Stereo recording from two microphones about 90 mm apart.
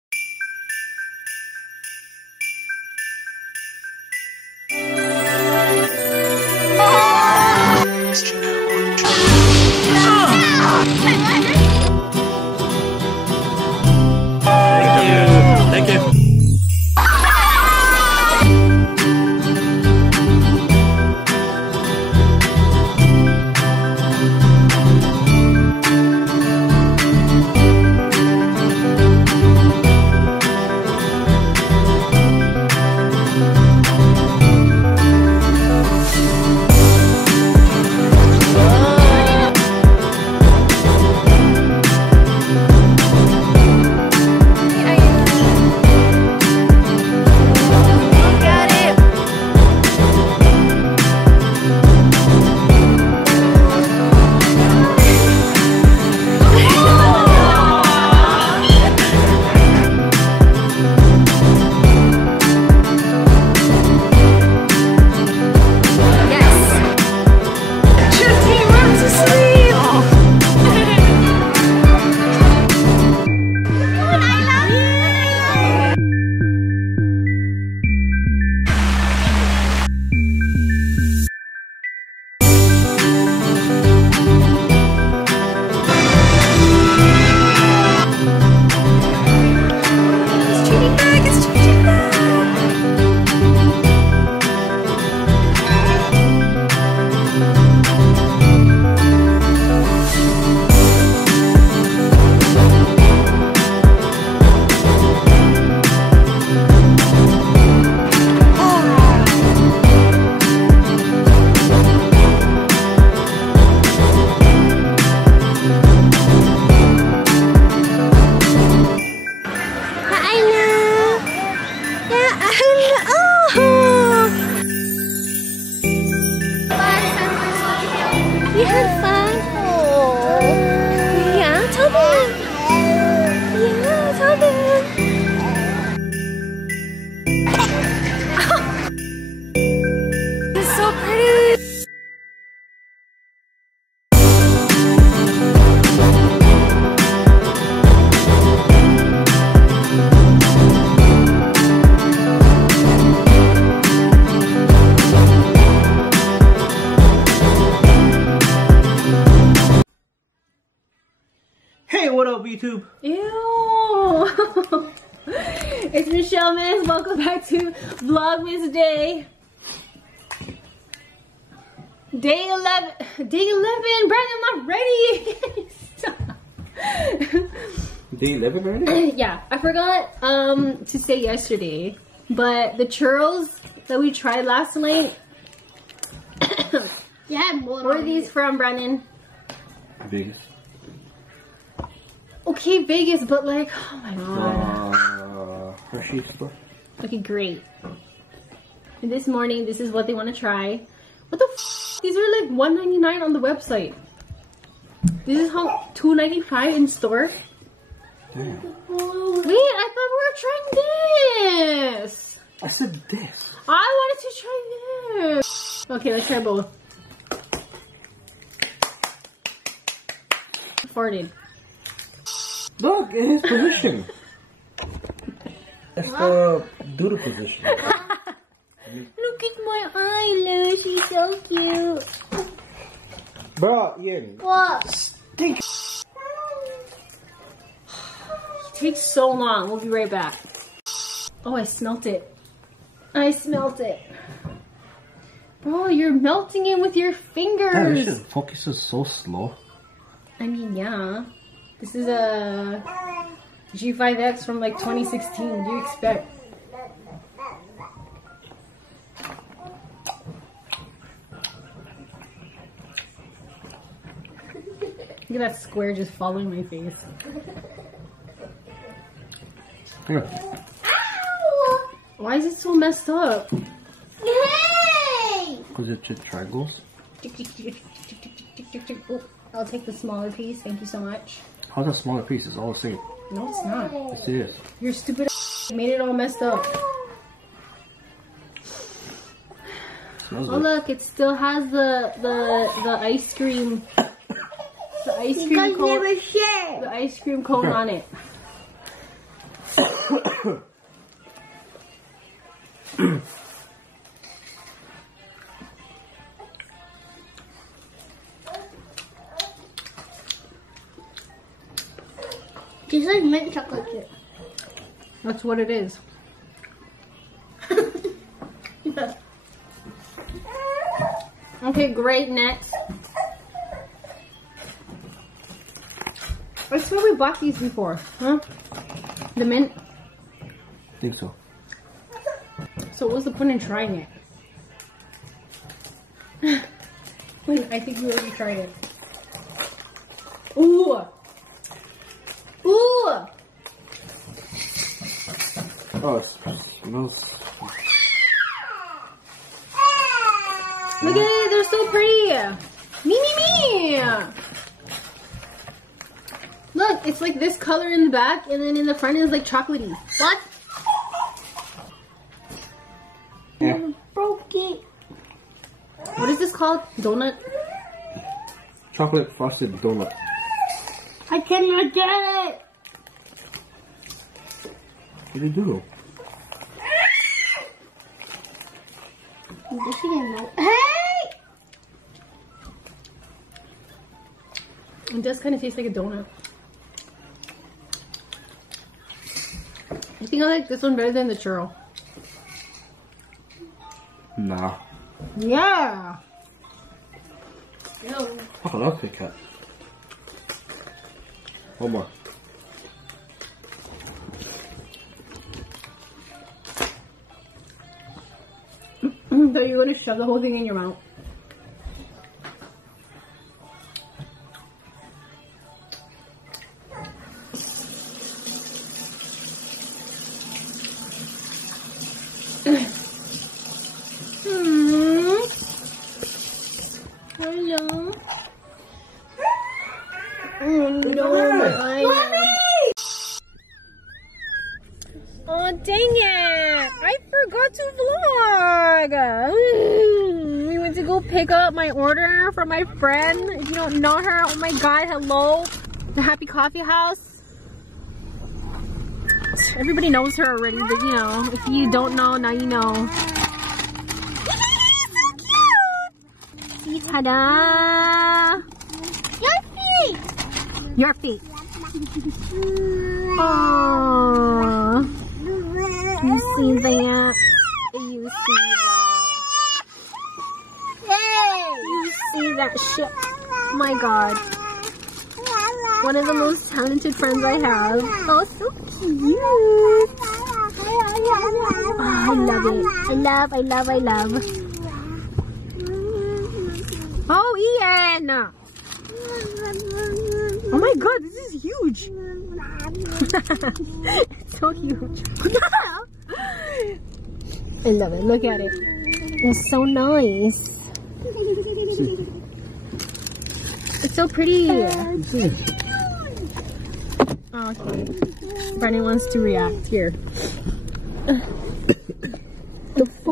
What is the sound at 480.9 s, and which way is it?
Cat, 20° right (ahead or behind).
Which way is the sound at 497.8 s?
30° left (ahead or behind).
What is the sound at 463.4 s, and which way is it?
Speech, 20° left (ahead or behind).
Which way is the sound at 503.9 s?
30° left (ahead or behind).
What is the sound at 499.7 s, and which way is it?
Speech, 25° left (ahead or behind).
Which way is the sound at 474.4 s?
20° right (ahead or behind).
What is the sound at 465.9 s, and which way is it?
Cat, 20° right (ahead or behind).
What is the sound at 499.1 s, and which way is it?
Music, 40° left (ahead or behind).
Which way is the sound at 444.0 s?
25° left (ahead or behind).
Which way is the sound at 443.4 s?
25° left (ahead or behind).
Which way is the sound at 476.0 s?
25° left (ahead or behind).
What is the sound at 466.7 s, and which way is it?
Baby cry, 20° left (ahead or behind).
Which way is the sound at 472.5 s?
20° left (ahead or behind).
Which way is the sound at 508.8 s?
35° left (ahead or behind).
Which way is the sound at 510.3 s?
25° left (ahead or behind).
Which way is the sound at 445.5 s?
20° left (ahead or behind).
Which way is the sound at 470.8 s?
20° right (ahead or behind).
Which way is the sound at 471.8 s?
20° left (ahead or behind).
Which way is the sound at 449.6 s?
25° left (ahead or behind).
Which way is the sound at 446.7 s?
25° left (ahead or behind).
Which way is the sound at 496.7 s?
30° left (ahead or behind).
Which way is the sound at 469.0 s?
15° right (ahead or behind).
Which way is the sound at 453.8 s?
25° left (ahead or behind).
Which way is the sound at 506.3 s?
25° left (ahead or behind).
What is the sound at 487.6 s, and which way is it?
A woman's voice, 25° left (ahead or behind).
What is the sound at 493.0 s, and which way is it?
A woman's voice, 30° left (ahead or behind).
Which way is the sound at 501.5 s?
30° right (ahead or behind).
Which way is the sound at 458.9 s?
25° left (ahead or behind).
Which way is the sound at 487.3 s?
40° left (ahead or behind).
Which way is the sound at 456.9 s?
25° left (ahead or behind).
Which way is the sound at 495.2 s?
25° right (ahead or behind).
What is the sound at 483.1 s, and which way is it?
A child's voice, 25° left (ahead or behind).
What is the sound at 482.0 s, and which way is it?
A child's voice, 20° left (ahead or behind).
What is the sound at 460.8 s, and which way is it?
Music, 25° left (ahead or behind).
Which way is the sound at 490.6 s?
35° left (ahead or behind).